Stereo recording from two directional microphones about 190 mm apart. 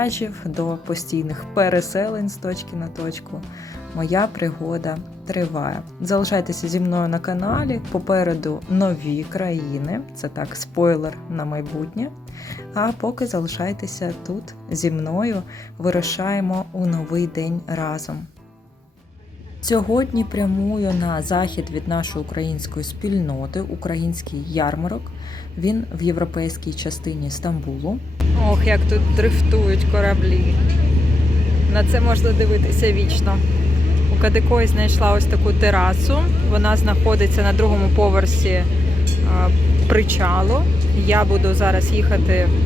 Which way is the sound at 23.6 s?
20° left (ahead or behind).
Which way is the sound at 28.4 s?
5° right (ahead or behind).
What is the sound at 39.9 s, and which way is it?
Speech, 10° right (ahead or behind).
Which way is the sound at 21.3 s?
25° left (ahead or behind).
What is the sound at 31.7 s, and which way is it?
Speech, 10° right (ahead or behind).